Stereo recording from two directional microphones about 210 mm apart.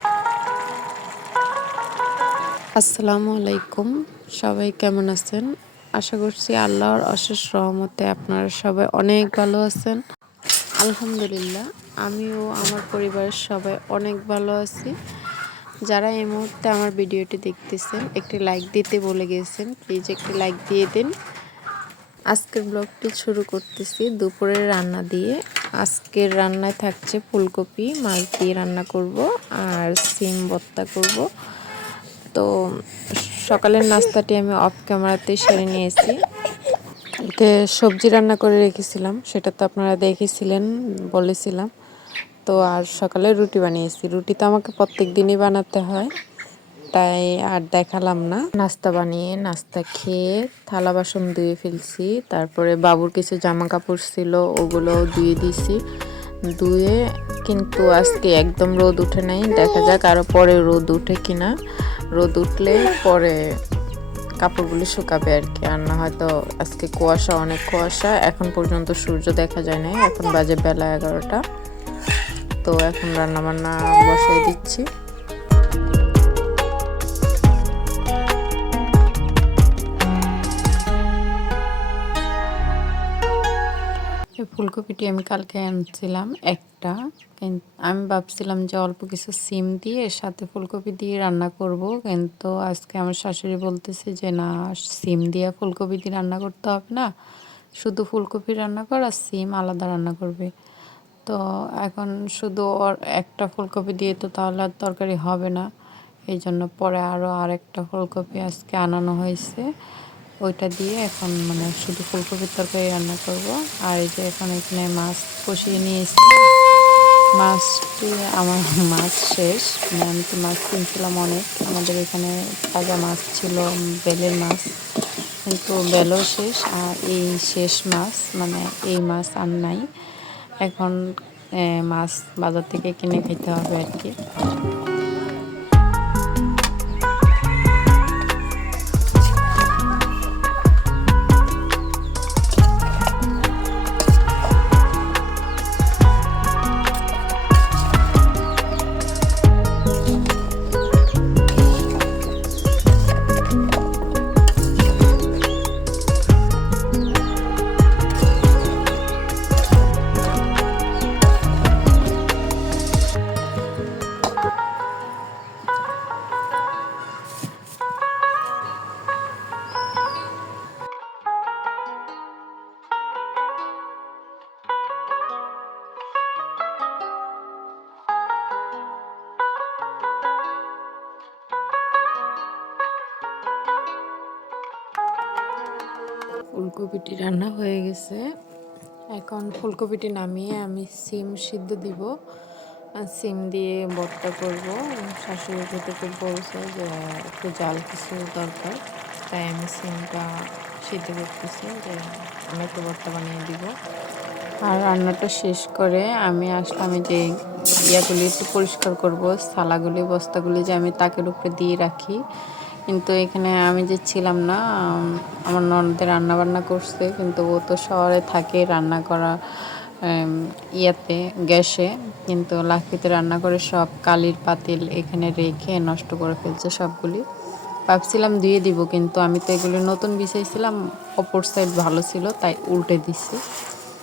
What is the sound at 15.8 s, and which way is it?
A woman's voice, 30° left (ahead or behind).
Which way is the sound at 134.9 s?
Centre (ahead or behind).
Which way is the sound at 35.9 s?
45° left (ahead or behind).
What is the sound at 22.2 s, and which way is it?
A woman's voice, 20° left (ahead or behind).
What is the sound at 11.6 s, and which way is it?
A woman's voice, 25° left (ahead or behind).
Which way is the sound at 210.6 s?
25° left (ahead or behind).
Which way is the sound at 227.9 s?
25° left (ahead or behind).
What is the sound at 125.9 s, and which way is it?
Speech, 25° left (ahead or behind).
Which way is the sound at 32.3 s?
25° left (ahead or behind).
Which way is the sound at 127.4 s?
25° left (ahead or behind).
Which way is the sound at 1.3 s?
Centre (ahead or behind).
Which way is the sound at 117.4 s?
25° left (ahead or behind).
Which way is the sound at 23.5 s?
20° left (ahead or behind).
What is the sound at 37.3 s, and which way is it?
A woman's voice, 15° left (ahead or behind).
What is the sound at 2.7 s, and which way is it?
A woman's voice, 30° left (ahead or behind).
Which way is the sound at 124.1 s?
25° left (ahead or behind).